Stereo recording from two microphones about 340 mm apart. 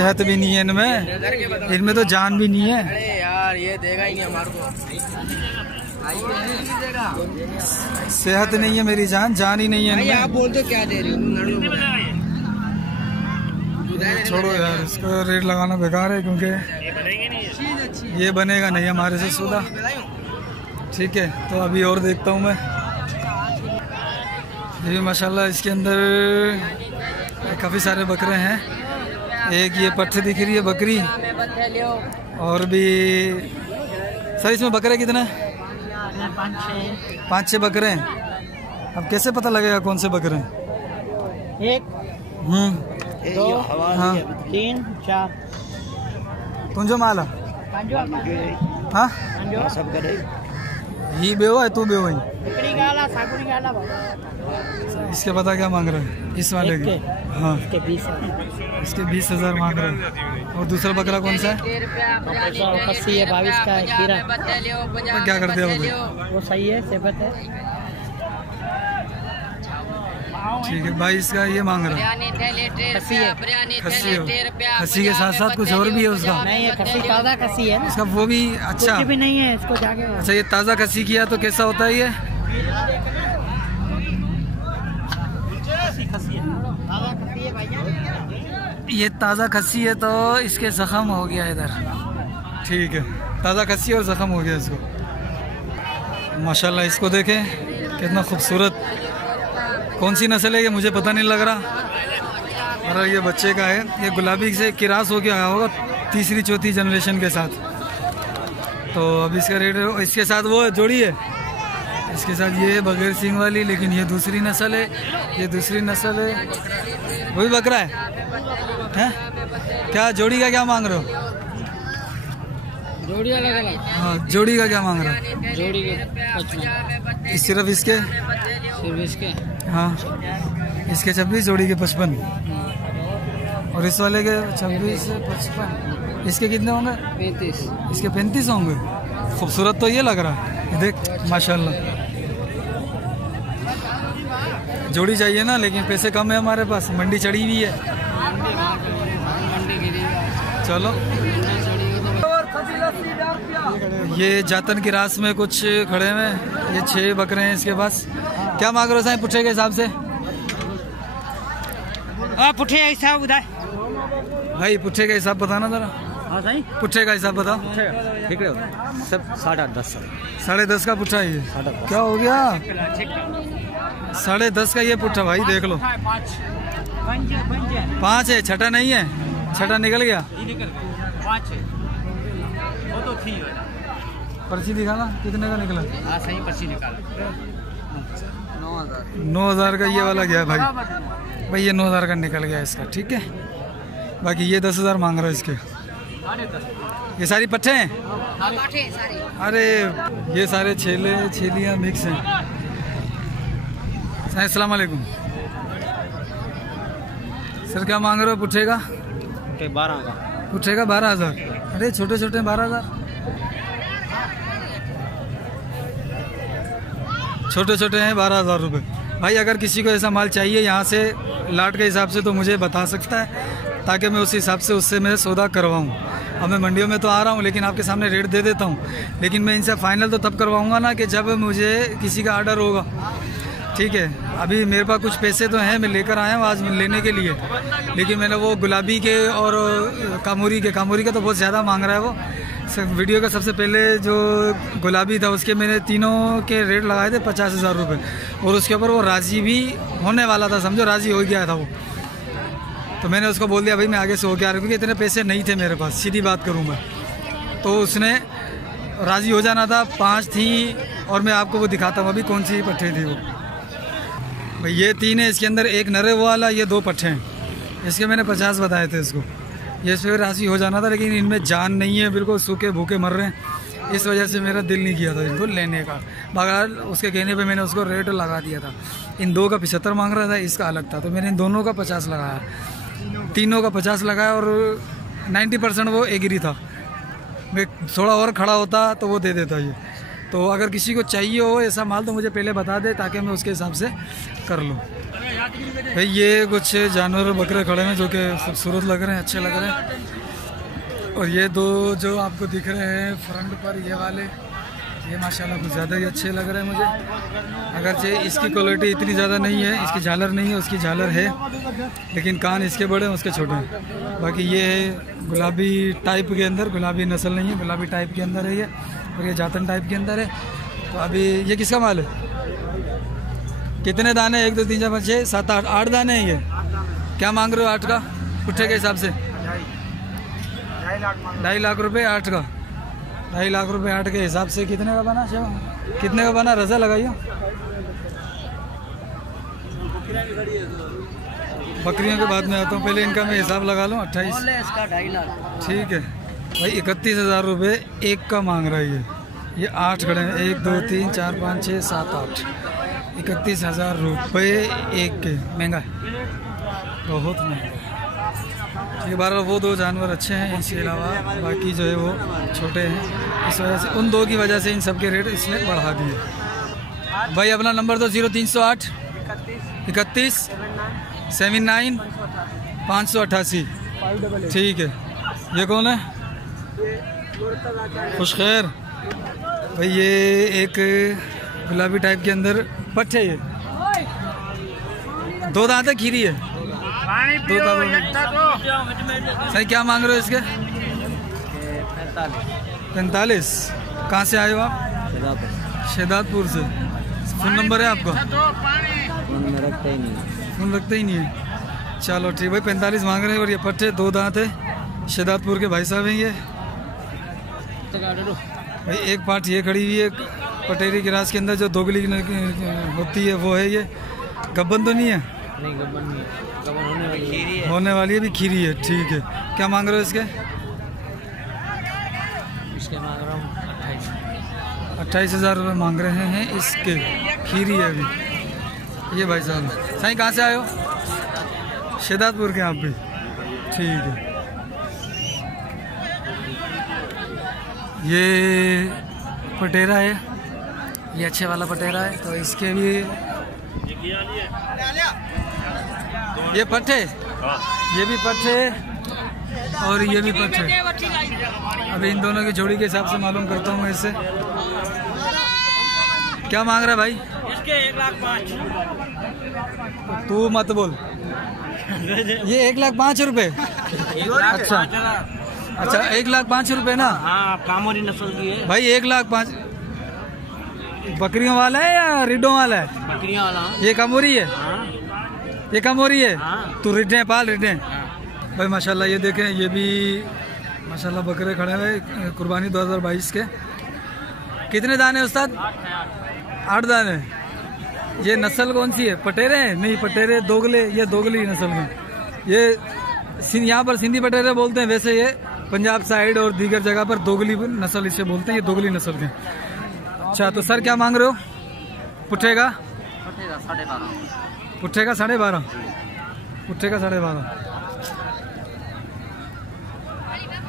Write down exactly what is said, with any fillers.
सेहत भी नहीं है इनमें, इनमें तो जान भी नहीं है। अरे यार ये देगा ही नहीं हमारे को, सेहत नहीं है मेरी जान, जान ही नहीं है इनमें। आप बोल दो क्या दे रही हो? छोड़ो यार, इसको रेट लगाना बेकार है क्योंकि ये बनेगा नहीं हमारे से सौदा। ठीक है, तो अभी और देखता हूँ मैं। ये भी माशाल्लाह इसके अंदर काफ़ी सारे बकरे हैं। एक ये पट्टी दिख रही है बकरी, और भी सर इसमें बकरे कितने? पाँच छः बकरे हैं। अब कैसे पता लगेगा कौन से बकरे हैं? एक, हम्म, दो, हाँ, तीन, चार। तुम जो माला हाँ सब करे ही बेवा है, तू बेवा ही। इसके पता क्या मांग रहे हैं इस वाले के? हाँ इसके बीस हजार मांग रहे हैं। और दूसरा बकरा कौन सा है? अस्सी है, बाईस का है खीरा। तो क्या करते हो? वो सही है, सेहत है। ठीक है, बाईस का ये मांग रहा है। खस्सी है, खस्सी हो, खस्सी के साथ साथ कुछ और भी है उसका? नहीं है, खस्सी ताज़ा खस्सी है इसका, वो भी अच्छा भी नहीं है इसको जाके। अच्छा, ये ताज़ा खस्सी किया तो कैसा होता है ये? ये ताज़ा खस्सी है तो इसके जख्म हो गया इधर। ठीक है, ताज़ा खस्सी और जख्म हो गया इसको। माशाल्लाह इसको देखें कितना खूबसूरत। कौन सी नस्ल है ये मुझे पता नहीं लग रहा। और ये बच्चे का है, ये गुलाबी से किरास हो गया होगा तीसरी चौथी जनरेशन के साथ। तो अब इसका रेट, इसके साथ वो जोड़ी है, इसके साथ ये बगैर सींग वाली, लेकिन ये दूसरी नस्ल है, ये दूसरी नस्ल है। वही बकरा है, है? क्या जोड़ी का क्या मांग रहे हो? जोड़ी अलग अलग। हाँ, जोड़ी का क्या मांग रहे हो? जोड़ी के सिर्फ इसके सिर्फ इसके हाँ इसके छब्बीस, जोड़ी के पचपन, और इस वाले के छब्बीस पचपन। इसके कितने होंगे? पैंतीस। इसके पैंतीस होंगे। खूबसूरत तो ये लग रहा है, देख माशाल्लाह। जोड़ी चाहिए ना, लेकिन पैसे कम है हमारे पास, मंडी चढ़ी हुई है। चलो, ये जातन की रास में कुछ खड़े हैं, ये छह बकरे हैं इसके पास। क्या मांग रहे हो साहब पुठे के हिसाब से? हाँ पुठे हिसाब बताए भाई, पुठे का हिसाब बताना जरा। हाँ सही, पुठे का हिसाब बताओ। ठीक है, सब साढ़े दस साढ़े दस का पुठा है ये। क्या हो गया? साढ़े दस का ये पुठा भाई, देख लो। पाँच है, छठा नहीं है, छठा निकल गया। पर्ची दिखाना कितने का निकला? हाँ सही, पर्ची निकाला। नौ हजार नौ हजार का ये वाला गया भाई। भाई ये नौ हजार का निकल गया इसका। ठीक है, बाकी ये दस हजार मांग रहा है इसके। ये सारी पट्टे हैं? अरे ये सारे छेले छेलियाँ मिक्स हैं। अस्सलाम वालेकुम सर, क्या मांग रहे हो पुट्ठे का? बारह का पुट्ठे का बारह हजार। अरे छोटे छोटे बारह हजार, छोटे छोटे हैं बारह हजार रुपये। भाई अगर किसी को ऐसा माल चाहिए यहाँ से लाट के हिसाब से तो मुझे बता सकता है, ताकि मैं उस हिसाब से उससे मैं सौदा करवाऊँ। अब मैं मंडियों में तो आ रहा हूँ, लेकिन आपके सामने रेट दे देता हूँ, लेकिन मैं इनसे फाइनल तो तब करवाऊँगा ना कि जब मुझे किसी का आर्डर होगा। ठीक है, अभी मेरे पास कुछ पैसे तो हैं, मैं लेकर आया हूँ आज लेने के लिए, लेकिन मैंने वो गुलाबी के और कामोरी के कामोरी का तो बहुत ज़्यादा मांग रहा है वो। वीडियो का सबसे पहले जो गुलाबी था उसके मैंने तीनों के रेट लगाए थे पचास हज़ार रुपये, और उसके ऊपर वो राज़ी भी होने वाला था, समझो राज़ी हो गया था वो। तो मैंने उसको बोल दिया भाई मैं आगे से हो गया, क्योंकि इतने पैसे नहीं थे मेरे पास, सीधी बात करूँ मैं। तो उसने राज़ी हो जाना था, पाँच थी, और मैं आपको वो दिखाता हूँ अभी कौन सी पट्टी थी वो। भाई ये तीन है, इसके अंदर एक नरे वाला, ये दो पट्टे हैं। इसके मैंने पचास बताए थे इसको। ये इस पर राशि हो जाना था, लेकिन इनमें जान नहीं है, बिल्कुल सूखे भूखे मर रहे हैं। इस वजह से मेरा दिल नहीं किया था इनको लेने का। बगैर उसके कहने पे मैंने उसको रेट लगा दिया था। इन दो का पिछहत्तर मांग रहा था, इसका अलग था, तो मैंने इन दोनों का पचास लगाया, तीनों का पचास लगाया। और नब्बे परसेंट वो एग्री था। मैं थोड़ा और खड़ा होता तो वो दे देता ये। तो अगर किसी को चाहिए हो ऐसा माल तो मुझे पहले बता दे, ताकि मैं उसके हिसाब से कर लूँ। भाई ये कुछ जानवर बकरे खड़े हैं जो कि खूबसूरत लग रहे हैं, अच्छे लग रहे हैं। और ये दो जो आपको दिख रहे हैं फ्रंट पर, ये वाले, ये माशाल्लाह कुछ ज़्यादा ही अच्छे लग रहे हैं मुझे। अगरचे इसकी क्वालिटी इतनी ज़्यादा नहीं है, इसकी झालर नहीं है, उसकी झालर है, लेकिन कान इसके बड़े हैं, उसके छोटे हैं। बाकी ये है गुलाबी टाइप के अंदर, गुलाबी नस्ल नहीं है, गुलाबी टाइप के अंदर है ये, और ये जातन टाइप के अंदर है। तो अभी ये किसका माल है? कितने दाने? एक दो तीन चार पाँच छः सात आठ आठ दाने हैं ये। क्या मांग रहे हो आठ का पुट्ठे के हिसाब से? ढाई लाख रुपए आठ का। ढाई लाख रुपए आठ के हिसाब से कितने का बना शेवा? कितने का बना? रजा लगाइए। बकरियों के बाद में आता हूँ, पहले इनका मैं हिसाब लगा लूँ। अट्ठाईस ठीक है भाई, इकतीस हज़ार रुपये एक का मांग रहा है ये। ये आठ खड़े हैं, एक दो तीन चार पाँच छः सात आठ, इकतीस हज़ार रुपये एक के। महंगा है, बहुत महंगा। ये बारह वो दो जानवर अच्छे हैं, इसके अलावा बाकी जो है वो छोटे हैं। इस वजह से, उन दो की वजह से इन सब के रेट इसने बढ़ा दिए। भाई अपना नंबर दो, जीरो तीन सौ आठ इकतीस सेवन नाइन पाँच सौ अट्ठासी। ठीक है। ये कौन है? खुशखैर भाई, ये एक गुलाबी टाइप के अंदर पट्टे, ये दो दांत है, खीरी है, दो दांत। सही क्या मांग रहे हो इसके? पैंतालीस। कहाँ से आए हो आप? शहदादपुर से। फ़ोन नंबर है आपका? फ़ोन रखता ही नहीं फ़ोन रखता ही नहीं है। चलो ठीक भाई, पैंतालीस मांग रहे हैं। और ये पट्टे दो दांत है, शहदादपुर के भाई साहब हैं ये। भाई एक पार्ट ये खड़ी हुई है पटेरी गिरास के अंदर, जो दोगली होती है वो है ये। गब्बन तो नहीं है? नहीं गब्बन नहीं है, गब्बन होने वाली है। होने वाली है भी, खीरी है। ठीक है। क्या मांग रहे हो इसके? इसके मांग रहा हूँ अट्ठाईस अट्ठाईस हज़ार रुपये मांग रहे हैं इसके। खीरी है अभी ये भाई साहब। साईं कहाँ से आए हो? शहदादपुर के आप भी? ठीक है। ये पटेरा है, ये अच्छे वाला पटेरा है। तो इसके भी ये पट्टे, ये भी पट्टे और ये भी पट्टे। अभी इन दोनों की जोड़ी के हिसाब से मालूम करता हूँ इससे। क्या मांग रहा है भाई? इसके एक लाख पाँच। तू मत बोल। ये एक लाख पाँच रुपए। अच्छा अच्छा, एक लाख पाँच रुपए ना? हाँ, कामोरी नस्ल की है भाई। एक लाख पाँच। बकरियों वाला है या रिडों वाला है? बकरियों वाला। ये कामोरी है? हाँ। ये कामोरी है? हाँ। तू रिडे पाल रिडे। हाँ। भाई माशाल्लाह, ये देखें, ये भी माशाल्लाह बकरे खड़े हैं कुर्बानी दो हज़ार बाईस के। कितने दाने उस्ताद? आठ दाने। ये नस्ल कौन सी है? पटेरे हैं? नहीं, पटेरे दोगले, ये दोगली नस्ल में। ये यहाँ पर सिंधी पटेरे बोलते हैं, वैसे ये पंजाब साइड और दीगर जगह पर दोगली नस्ल इसे बोलते हैं। ये दोगली नस्ल के। अच्छा, तो सर क्या मांग रहे हो पुट्ठे का? साढ़े बारह। पुट्ठे का साढ़े बारह। पुट्ठे का साढ़े बारह।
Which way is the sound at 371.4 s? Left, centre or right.
Centre.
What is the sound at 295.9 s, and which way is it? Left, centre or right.
Speech, centre.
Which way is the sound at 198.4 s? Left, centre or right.
Left.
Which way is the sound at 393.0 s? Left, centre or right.
Centre.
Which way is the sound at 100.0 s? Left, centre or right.
Centre.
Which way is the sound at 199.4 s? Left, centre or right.
Centre.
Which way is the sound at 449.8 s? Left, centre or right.
Centre.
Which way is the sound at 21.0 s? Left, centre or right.
Centre.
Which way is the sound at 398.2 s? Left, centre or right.
Left.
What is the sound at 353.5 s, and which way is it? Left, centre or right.
Speech, centre.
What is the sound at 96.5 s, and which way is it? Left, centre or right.
Speech, centre.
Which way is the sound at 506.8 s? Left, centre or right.
Centre.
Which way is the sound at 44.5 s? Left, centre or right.
Centre.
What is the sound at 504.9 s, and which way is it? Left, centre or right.
Speech, centre.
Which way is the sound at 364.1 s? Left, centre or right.
Centre.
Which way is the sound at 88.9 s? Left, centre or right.
Centre.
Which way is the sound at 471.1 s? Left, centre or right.
Centre.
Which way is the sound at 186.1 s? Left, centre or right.
Left.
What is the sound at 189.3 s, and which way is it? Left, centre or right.
A man's voice, centre.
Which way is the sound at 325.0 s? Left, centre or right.
Centre.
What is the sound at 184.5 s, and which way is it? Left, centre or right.
Speech, centre.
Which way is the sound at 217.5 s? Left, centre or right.
Centre.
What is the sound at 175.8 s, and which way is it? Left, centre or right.
Speech, centre.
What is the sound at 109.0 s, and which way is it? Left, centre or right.
Speech, centre.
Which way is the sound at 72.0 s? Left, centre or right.
Left.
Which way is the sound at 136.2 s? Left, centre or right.
Centre.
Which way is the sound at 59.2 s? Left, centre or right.
Centre.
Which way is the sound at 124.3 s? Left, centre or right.
Centre.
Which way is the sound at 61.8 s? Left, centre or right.
Left.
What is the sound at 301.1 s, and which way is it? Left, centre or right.
Speech, centre.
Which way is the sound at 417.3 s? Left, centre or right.
Left.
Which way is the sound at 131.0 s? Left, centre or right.
Centre.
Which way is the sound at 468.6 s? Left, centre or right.
Centre.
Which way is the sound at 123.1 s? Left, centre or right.
Left.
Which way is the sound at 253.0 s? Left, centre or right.
Centre.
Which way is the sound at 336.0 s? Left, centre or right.
Centre.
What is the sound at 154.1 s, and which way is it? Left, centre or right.
Speech, centre.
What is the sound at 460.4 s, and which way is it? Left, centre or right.
Speech, centre.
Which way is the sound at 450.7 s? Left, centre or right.
Centre.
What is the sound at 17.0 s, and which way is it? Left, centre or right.
Speech, left.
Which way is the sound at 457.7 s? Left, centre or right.
Left.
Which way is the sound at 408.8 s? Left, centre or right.
Centre.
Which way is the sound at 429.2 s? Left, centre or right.
Centre.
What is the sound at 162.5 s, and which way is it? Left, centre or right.
Speech, left.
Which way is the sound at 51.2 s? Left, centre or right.
Centre.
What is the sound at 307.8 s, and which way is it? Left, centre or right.
Speech, centre.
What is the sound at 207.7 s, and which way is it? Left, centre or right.
A man's voice, centre.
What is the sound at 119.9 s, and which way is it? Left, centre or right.
A man's voice, centre.